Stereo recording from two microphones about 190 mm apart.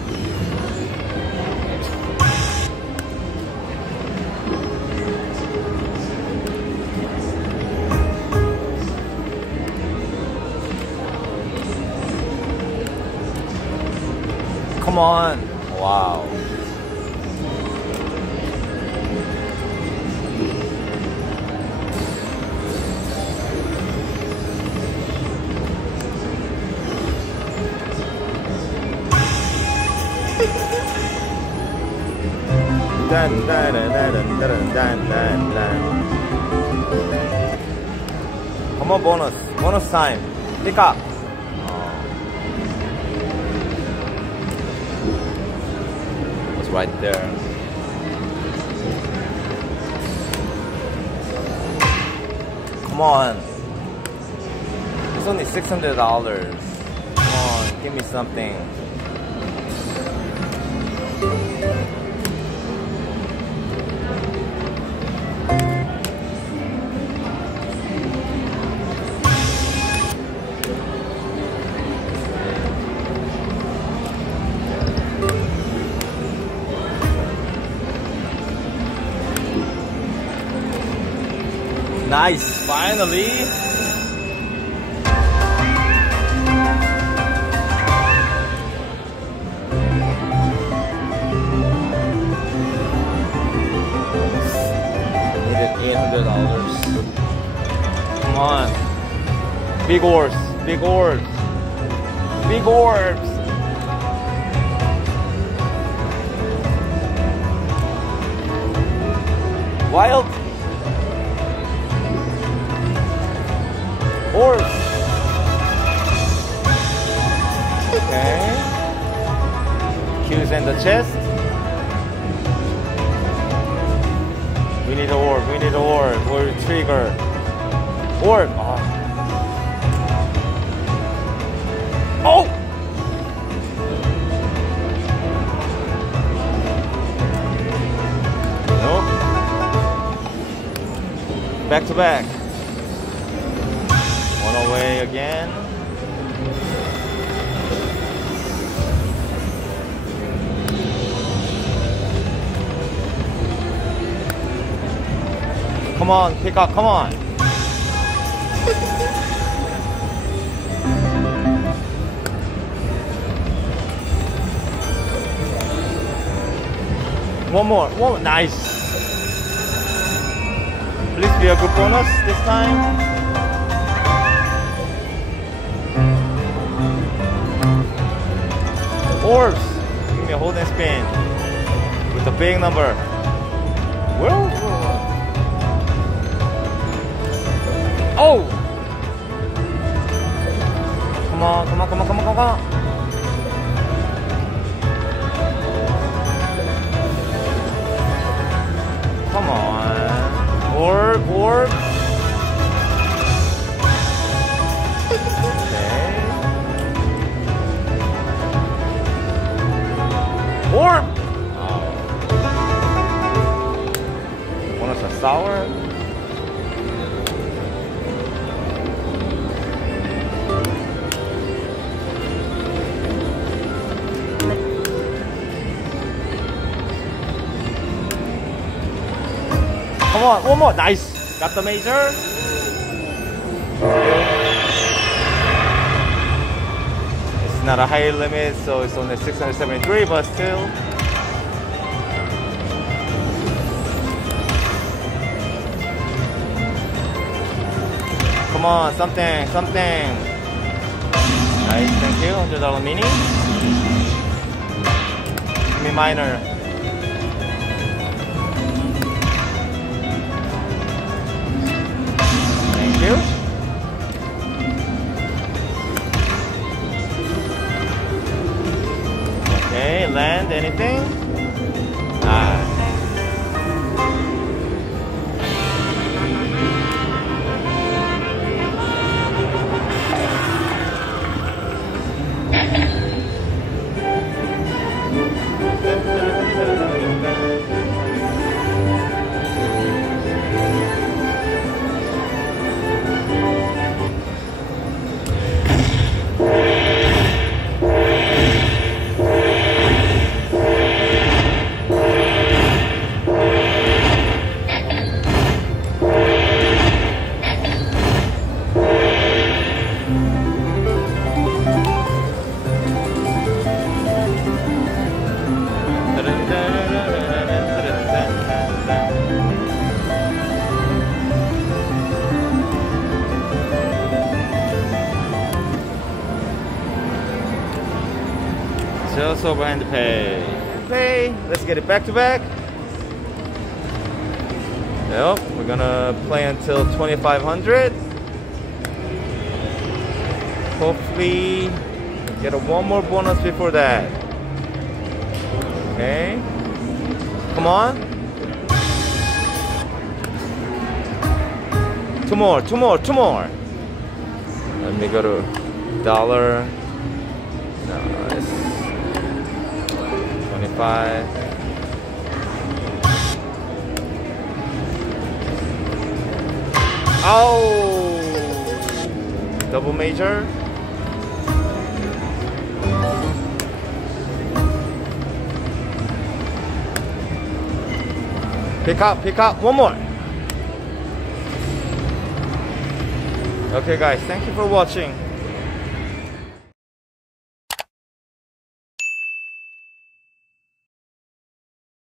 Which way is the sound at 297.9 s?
15° left (ahead or behind).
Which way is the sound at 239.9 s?
5° left (ahead or behind).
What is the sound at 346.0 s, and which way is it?
Vehicle, 5° right (ahead or behind).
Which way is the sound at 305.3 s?
Centre (ahead or behind).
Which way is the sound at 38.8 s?
10° left (ahead or behind).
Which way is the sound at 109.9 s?
10° left (ahead or behind).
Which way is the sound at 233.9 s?
Centre (ahead or behind).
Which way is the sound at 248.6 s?
5° left (ahead or behind).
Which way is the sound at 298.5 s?
15° left (ahead or behind).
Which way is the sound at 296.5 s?
15° left (ahead or behind).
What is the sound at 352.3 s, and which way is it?
Speech, centre (ahead or behind).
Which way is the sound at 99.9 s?
5° left (ahead or behind).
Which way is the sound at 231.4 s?
10° right (ahead or behind).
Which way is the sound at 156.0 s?
Centre (ahead or behind).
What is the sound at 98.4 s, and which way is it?
Speech, centre (ahead or behind).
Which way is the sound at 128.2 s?
10° left (ahead or behind).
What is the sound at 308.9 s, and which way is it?
Train, centre (ahead or behind).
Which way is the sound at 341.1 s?
Centre (ahead or behind).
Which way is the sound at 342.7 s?
5° right (ahead or behind).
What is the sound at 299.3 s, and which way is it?
Train, 15° left (ahead or behind).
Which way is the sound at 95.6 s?
20° right (ahead or behind).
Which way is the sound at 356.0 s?
10° right (ahead or behind).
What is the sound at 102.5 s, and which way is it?
Speech, 5° left (ahead or behind).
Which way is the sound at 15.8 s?
15° left (ahead or behind).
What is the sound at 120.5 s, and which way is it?
Speech, 5° left (ahead or behind).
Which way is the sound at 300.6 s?
5° left (ahead or behind).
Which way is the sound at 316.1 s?
Centre (ahead or behind).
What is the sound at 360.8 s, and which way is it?
Speech, centre (ahead or behind).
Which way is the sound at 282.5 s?
10° left (ahead or behind).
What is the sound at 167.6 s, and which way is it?
Speech, 10° left (ahead or behind).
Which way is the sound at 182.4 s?
5° left (ahead or behind).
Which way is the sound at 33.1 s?
10° left (ahead or behind).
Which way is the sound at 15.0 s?
10° left (ahead or behind).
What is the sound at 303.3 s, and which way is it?
Train, 5° left (ahead or behind).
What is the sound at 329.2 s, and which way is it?
Speech, 5° left (ahead or behind).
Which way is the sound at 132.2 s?
10° left (ahead or behind).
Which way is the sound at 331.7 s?
10° left (ahead or behind).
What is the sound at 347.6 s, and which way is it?
Speech, centre (ahead or behind).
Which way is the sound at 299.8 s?
15° left (ahead or behind).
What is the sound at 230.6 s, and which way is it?
Speech, 5° left (ahead or behind).